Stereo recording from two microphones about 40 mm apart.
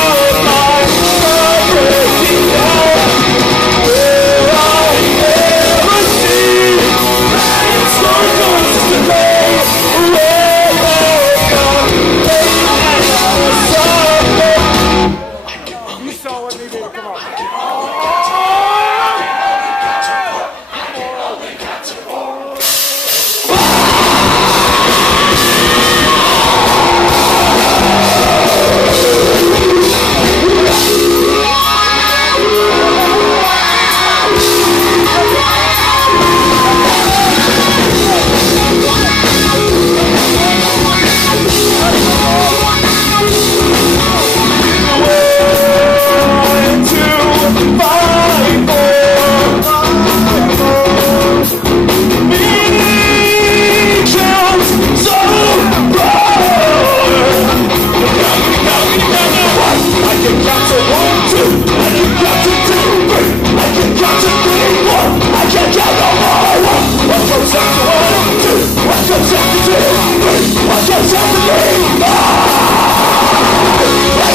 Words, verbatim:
Watch yourself to me!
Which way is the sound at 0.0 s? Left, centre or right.
Left.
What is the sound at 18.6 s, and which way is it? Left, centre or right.
Crowd, centre.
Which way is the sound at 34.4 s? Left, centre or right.
Centre.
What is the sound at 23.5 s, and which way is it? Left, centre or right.
Music, centre.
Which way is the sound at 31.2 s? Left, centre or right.
Left.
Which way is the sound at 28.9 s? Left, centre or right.
Centre.